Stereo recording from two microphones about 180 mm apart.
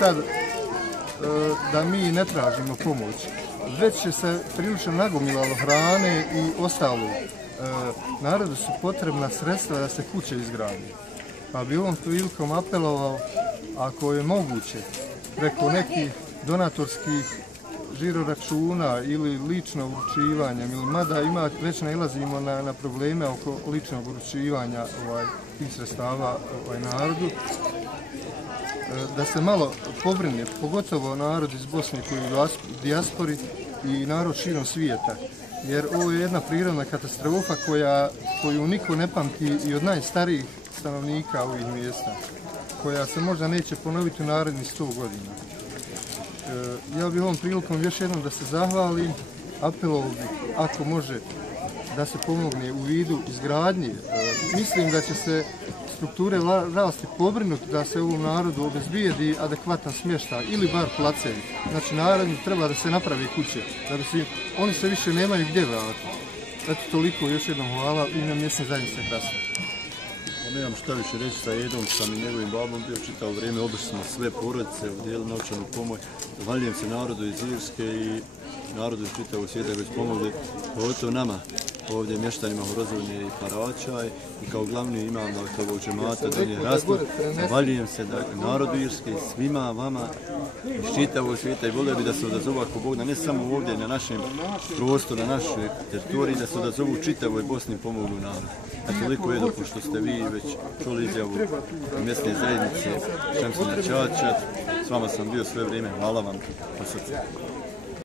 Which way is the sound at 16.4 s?
5° left (ahead or behind).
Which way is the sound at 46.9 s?
5° left (ahead or behind).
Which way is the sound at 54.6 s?
5° left (ahead or behind).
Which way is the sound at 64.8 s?
5° left (ahead or behind).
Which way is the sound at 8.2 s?
5° left (ahead or behind).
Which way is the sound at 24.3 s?
5° left (ahead or behind).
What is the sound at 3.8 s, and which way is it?
Speech, 10° left (ahead or behind).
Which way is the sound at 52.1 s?
45° left (ahead or behind).